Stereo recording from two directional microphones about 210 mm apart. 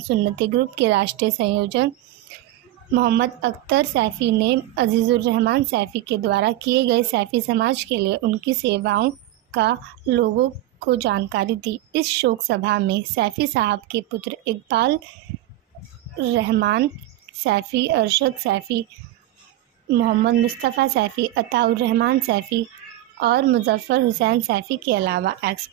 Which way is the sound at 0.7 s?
55° right (ahead or behind).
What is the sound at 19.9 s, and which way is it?
A woman's voice, 50° right (ahead or behind).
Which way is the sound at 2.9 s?
50° right (ahead or behind).